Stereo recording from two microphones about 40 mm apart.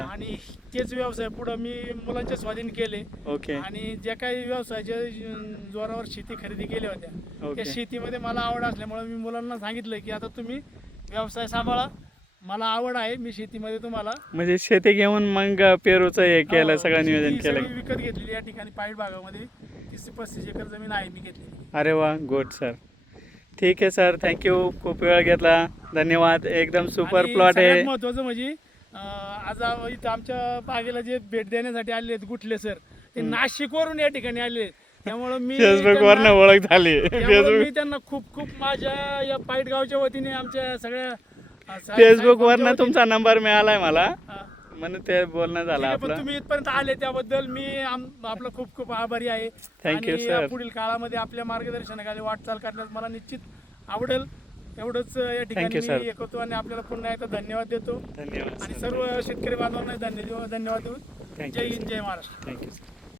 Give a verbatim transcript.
आणि तेच व्यवसाय पुढे मी मुलांच्या स्वाधीन केले. ओके. आणि ज्या काही व्यवसायाच्या जोरावर शेती खरेदी केल्या होत्या त्या शेतीमध्ये मला आवड असल्यामुळे मी मुलांना सांगितलं की आता तुम्ही व्यवसाय सांभाळा, मला आवड आहे, मी शेतीमध्ये तुम्हाला म्हणजे शेती घेऊन मग पेरूचं हे केलं, सगळं नियोजन केलं. विकत घेतलेली या ठिकाणी पाईट भागामध्ये तीस ते पस्तीस एकर जमीन आहे मी घेतली. अरे वा, गुड सर. ठीक आहे सर, थँक्यू, खूप वेळ घेतला, धन्यवाद. एकदम सुपर प्लॉट आहे. महत्वाचं म्हणजे आज इथं आमच्या बागेला जे भेट देण्यासाठी आले आहेत गुठले सर, ते नाशिकवरून या ठिकाणी आले, त्यामुळे मी फेसबुकवरून ओळख झाली. मी त्यांना खूप खूप माझ्या या पाईट गावच्या वतीने आमच्या सगळ्या फेसबुकवरनं तुमचा नंबर मिळालाय मला, म्हणून ते बोलणं झालं आपलं. तुम्ही इथपर्यंत आले त्याबद्दल मी आपलं खूप खूप आभारी आहे. Thank you sir. पुढील काळामध्ये आपल्या मार्गदर्शनाखाली वाटचाल करण्यास मला निश्चित आवडेल, एवढंच या ठिकाणी मी हे करतो आणि आपल्याला पुन्हा एकदा धन्यवाद देतो. धन्यवाद आणि सर्व शेतकरी बांधवांना धन्यवाद देऊन जय हिंद, जय महाराष्ट्र. थँक्यू.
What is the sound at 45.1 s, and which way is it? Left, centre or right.
Speech, right.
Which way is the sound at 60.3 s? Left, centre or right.
Left.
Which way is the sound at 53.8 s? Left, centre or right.
Left.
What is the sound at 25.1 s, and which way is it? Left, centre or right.
Speech, right.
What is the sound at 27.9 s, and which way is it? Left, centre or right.
Speech, left.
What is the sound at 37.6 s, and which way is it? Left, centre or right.
Speech, left.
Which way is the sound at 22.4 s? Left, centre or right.
Right.